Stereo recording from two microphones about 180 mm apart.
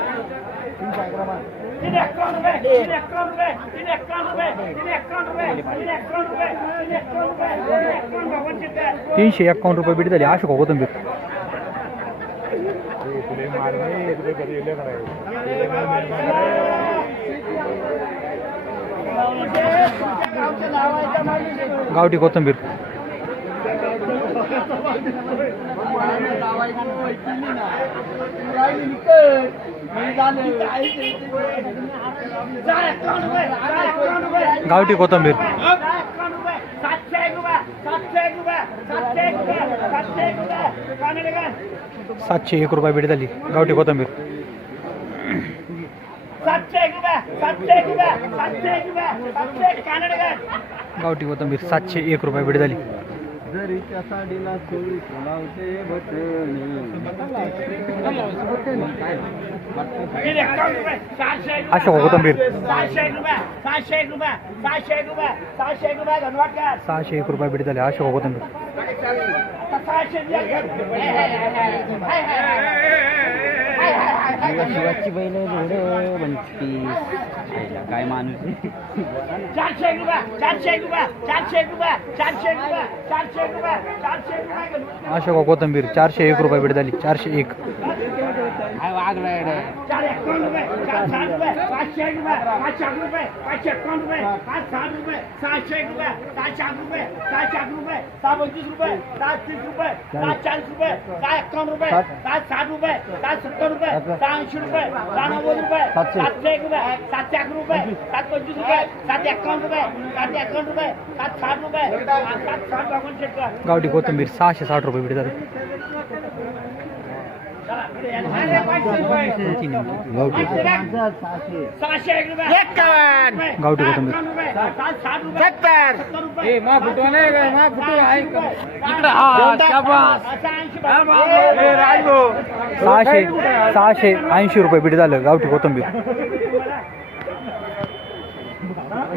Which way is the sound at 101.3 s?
Centre (ahead or behind).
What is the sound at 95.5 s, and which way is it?
A woman's voice, 15° right (ahead or behind).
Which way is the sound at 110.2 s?
5° left (ahead or behind).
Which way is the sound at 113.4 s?
Centre (ahead or behind).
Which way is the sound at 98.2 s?
15° right (ahead or behind).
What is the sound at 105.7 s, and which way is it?
A woman's voice, 15° right (ahead or behind).